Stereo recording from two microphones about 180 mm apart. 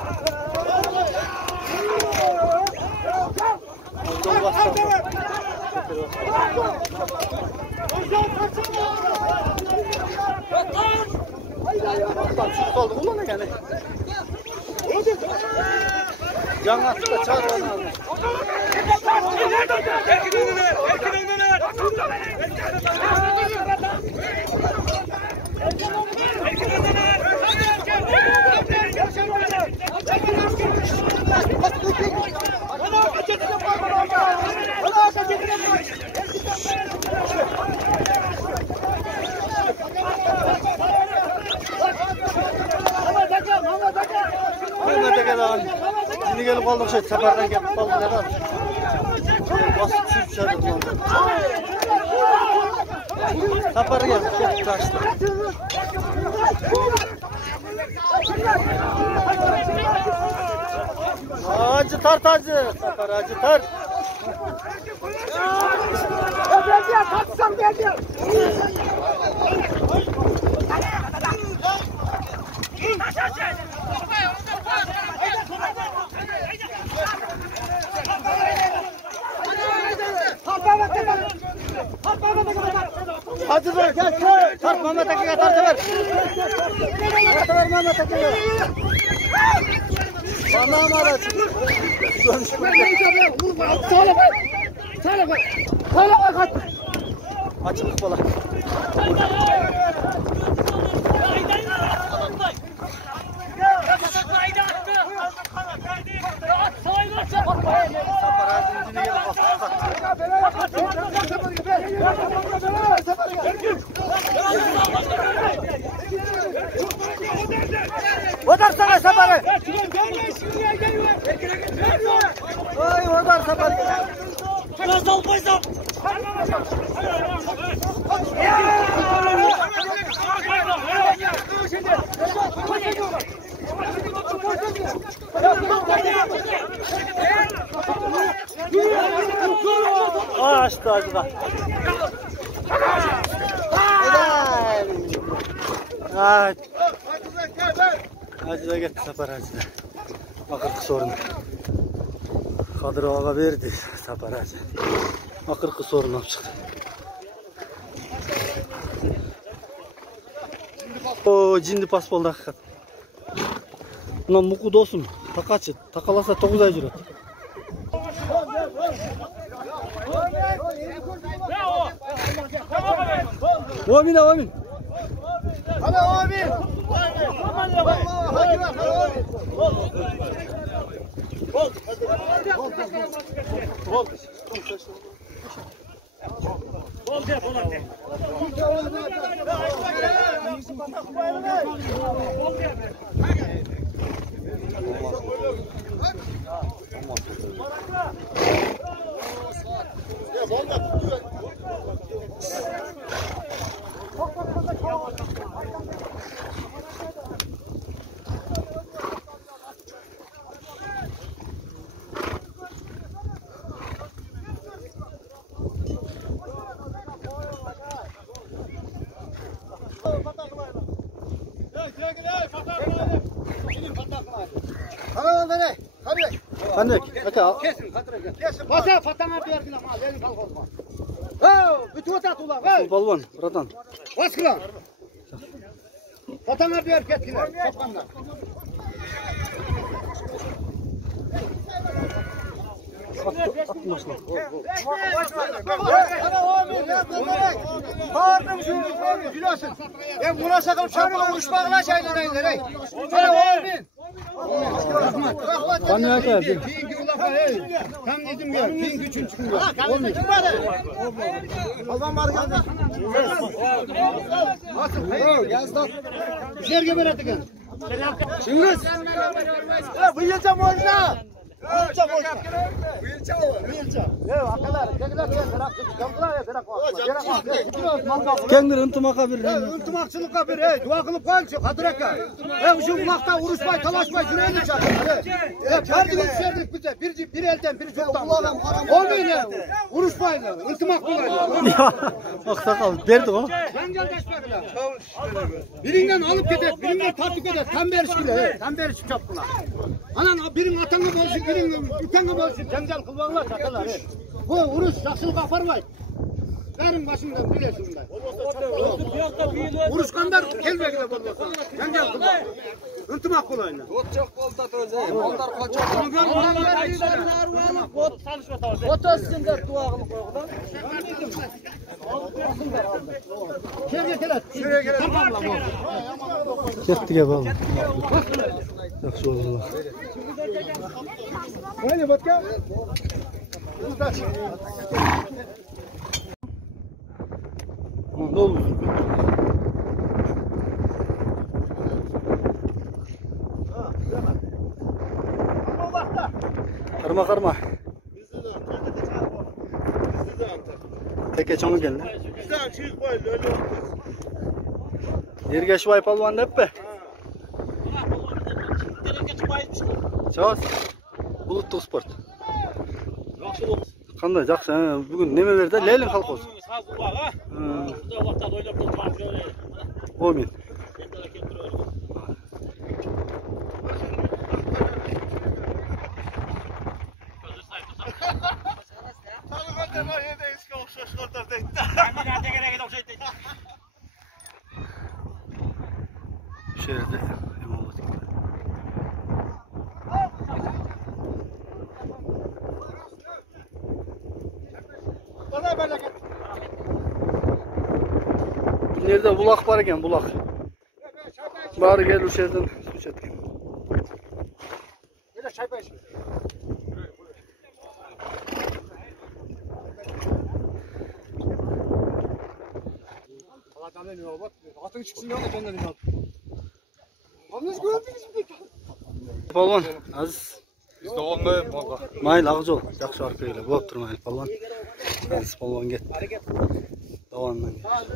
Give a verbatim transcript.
Oldu mu lan yani? Can atışta çağır onu alın. Şimdi gelip aldık şey, seferden gelip aldık ne var? Basıp çürüp çarptı oldu. Sefer geldik, gelip kaçtı. Acı tart acı, sefer acı tart. Belediye tartsam geldi. Hadi ver, gel, gel. Tart Mehmet Akı'ya tartı ver. Tartı ver Mehmet Akı'ya. Tamam aracı. Sağla koy. Sağla koy. Sağla koy. Açık kola. Odar sana sefer. Ay odar sefer. Nasıl koysam? Aa açtı acıda. Ay. Acıda gitti sefer acıda. Akırkı sorunu. Kadir Ağa verdi sefer acı. Akırkı sorunu çıktı. O cindi pas boldu hakikat. Buna muku dosun. Takaçı. Takalasa dokuz ay jürüyor. Amin amin. Hadi amin. Anne, hadi. Kesin, hatırla. Kesin. Basa fatama bir yerine mal, elin kalkma. Ha, bütün otat ulan. Ha. Balvan, buradan. Bas kılan. Fatama bir yer ketkiler. Toplanlar. Atmasın. Bağırdım şunu, gülüyorsun. Ben buna sakın çabuk uçmakla şeyler eyler ey. Sana olmayın. Rahmat. Rahmat. Kiyin gibi laf var ey. Tam dedim ya, kiyin güçün çıkıyor. Olmuyor. Alman var geldi. Nasıl? Hayır, yazdı. Bir şey gibi öğrettik. Şunuz. Bu yılca mozna. Wilca boşuna. Wilca o. Wilca. Ya akalar, tekrar gel, bırak, camlar ya, bırak. Bırak. Kendir ıntımak'a bir. Intımakçılık'a bir, ey, dua kılıp koyun, hatıraka. Ey, şu bulakta uruşmay, talaşmay, yüreğini çakın. Ya, perdimiz serdik bize, bir bir elden, bir çoktan. Olmuyor ne? Uruşmayla, ıntımak bulayla. Ya, bak sakal, derdi o. Ben gel deşmekle. Birinden alıp gider, birinden tartık eder, tam berişkiyle, tam berişik çapkılar. Anan, birinin atanı bolsun, birinin ülkeni bolsun, cenzel kılvanlar çakalar. Bu uruş, saksılık aparmay. Verin başımdan biliyorsun ben. Uruşkanlar kelbekle bolmasın. Cenzel kılvan. Intımak kolayla. Ot çok bol tatırız. Onlar kaçak. Onu gör, onu gör. Ot çalışma tavsiye. Ot üstünde duağını koyuyorlar. Şuraya gel. Şuraya gel. Tamamla. Çekti yapalım. Yaxşı oldu. Haydi batka. Ne oldu? Karma karma. Teke çamı geldi. Bizden çık koy öyle olmaz. Yergeç vay palvan hep be. Çağız. Bulutlu sport. Qanday yaxshi, bugun nima berdi? Leylin xalq olsun. Omin. Şehirde emanet gibi. Nerede bulak var eken bulak. Bari gel o yerden su çetken. Atın çıksın ya da kendini al. Anladınız gördünüz mü? Balvan, Aziz. Bizde olmuyor balvan. Mayıl ağız ol. Yaxşı arkayla. Bulup durmayın balvan. Aziz balvan get. Davandan get.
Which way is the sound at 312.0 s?
70° right (ahead or behind).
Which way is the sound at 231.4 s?
70° left (ahead or behind).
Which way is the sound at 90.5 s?
25° left (ahead or behind).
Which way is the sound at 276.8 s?
50° left (ahead or behind).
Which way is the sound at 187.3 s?
55° left (ahead or behind).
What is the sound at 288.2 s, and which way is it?
Speech, 20° right (ahead or behind).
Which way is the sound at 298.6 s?
10° left (ahead or behind).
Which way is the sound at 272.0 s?
40° right (ahead or behind).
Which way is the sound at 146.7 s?
60° right (ahead or behind).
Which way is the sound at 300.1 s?
35° right (ahead or behind).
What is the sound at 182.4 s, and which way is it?
Speech, 65° left (ahead or behind).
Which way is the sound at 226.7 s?
20° left (ahead or behind).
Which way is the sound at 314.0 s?
60° right (ahead or behind).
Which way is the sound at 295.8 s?
70° left (ahead or behind).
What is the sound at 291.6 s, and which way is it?
Speech, 10° left (ahead or behind).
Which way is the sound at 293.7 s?
65° left (ahead or behind).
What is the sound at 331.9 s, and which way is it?
Speech, 65° left (ahead or behind).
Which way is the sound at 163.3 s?
30° left (ahead or behind).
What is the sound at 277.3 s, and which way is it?
Speech, 65° left (ahead or behind).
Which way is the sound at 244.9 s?
10° right (ahead or behind).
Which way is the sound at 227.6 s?
65° left (ahead or behind).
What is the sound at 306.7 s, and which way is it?
Speech, 65° right (ahead or behind).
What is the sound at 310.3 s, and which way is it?
Speech, 5° right (ahead or behind).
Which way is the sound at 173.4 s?
30° left (ahead or behind).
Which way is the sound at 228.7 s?
60° left (ahead or behind).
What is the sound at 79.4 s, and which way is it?
Chatter, 65° left (ahead or behind).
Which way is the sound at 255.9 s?
25° left (ahead or behind).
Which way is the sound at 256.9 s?
60° left (ahead or behind).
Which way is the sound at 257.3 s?
55° left (ahead or behind).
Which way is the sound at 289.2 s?
25° left (ahead or behind).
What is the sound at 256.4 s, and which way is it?
Speech, 70° left (ahead or behind).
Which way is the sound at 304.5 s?
20° right (ahead or behind).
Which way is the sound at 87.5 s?
15° left (ahead or behind).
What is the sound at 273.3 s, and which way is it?
Speech, 55° left (ahead or behind).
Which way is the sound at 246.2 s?
30° right (ahead or behind).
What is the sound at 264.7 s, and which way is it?
Speech, 60° left (ahead or behind).